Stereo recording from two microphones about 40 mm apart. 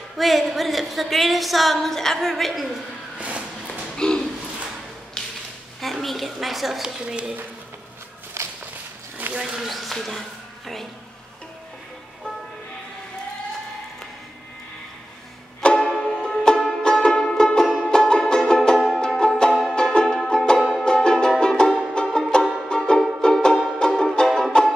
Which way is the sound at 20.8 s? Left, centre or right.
Centre.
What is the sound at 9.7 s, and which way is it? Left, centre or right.
Speech, centre.